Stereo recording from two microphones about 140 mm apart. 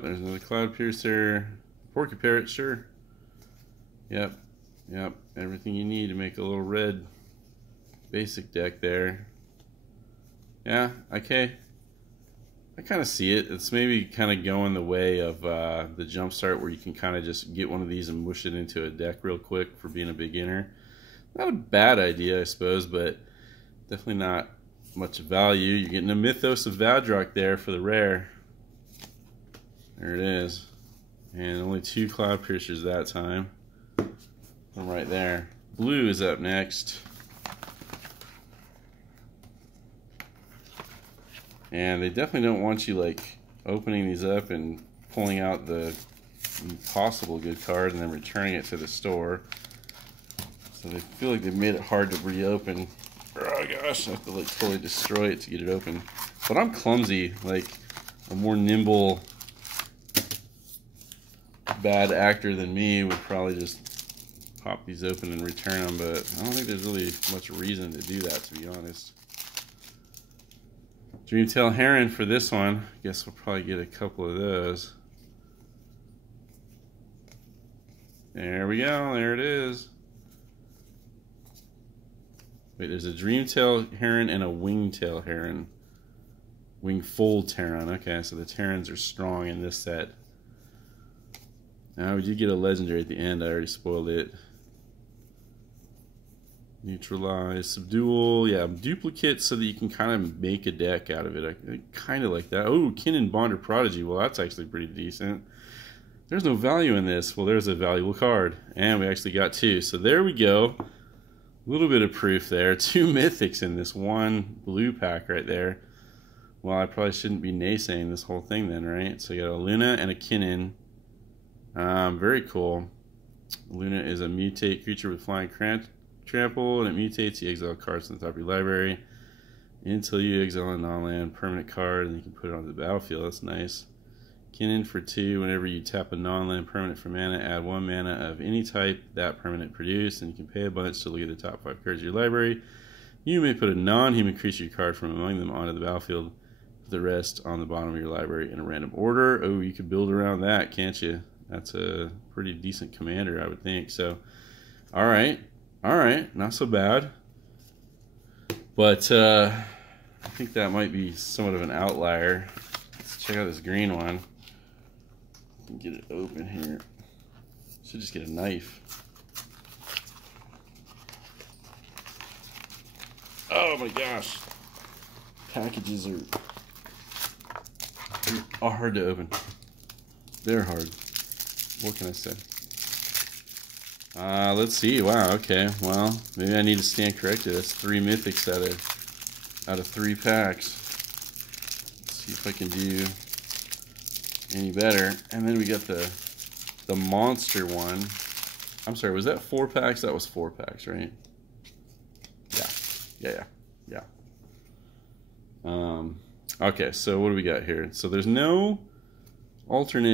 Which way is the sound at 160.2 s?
5° right (ahead or behind).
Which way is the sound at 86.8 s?
35° right (ahead or behind).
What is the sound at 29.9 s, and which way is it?
Speech, 30° right (ahead or behind).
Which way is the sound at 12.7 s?
25° right (ahead or behind).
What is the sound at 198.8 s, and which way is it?
Speech, 35° right (ahead or behind).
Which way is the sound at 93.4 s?
30° right (ahead or behind).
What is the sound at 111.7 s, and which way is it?
Speech, 20° right (ahead or behind).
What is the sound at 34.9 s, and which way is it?
Speech, 30° right (ahead or behind).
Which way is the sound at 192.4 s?
10° right (ahead or behind).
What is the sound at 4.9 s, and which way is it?
Speech, 20° right (ahead or behind).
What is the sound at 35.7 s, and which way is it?
Speech, 10° right (ahead or behind).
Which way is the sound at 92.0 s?
30° right (ahead or behind).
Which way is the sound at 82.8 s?
30° right (ahead or behind).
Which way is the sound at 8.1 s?
25° right (ahead or behind).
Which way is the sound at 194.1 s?
25° right (ahead or behind).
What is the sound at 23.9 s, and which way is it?
Speech, 25° right (ahead or behind).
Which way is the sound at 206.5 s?
20° right (ahead or behind).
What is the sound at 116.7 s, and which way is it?
Speech, 20° right (ahead or behind).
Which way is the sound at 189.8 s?
20° right (ahead or behind).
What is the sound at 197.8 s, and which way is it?
Speech, 25° right (ahead or behind).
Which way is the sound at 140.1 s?
30° right (ahead or behind).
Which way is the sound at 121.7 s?
25° right (ahead or behind).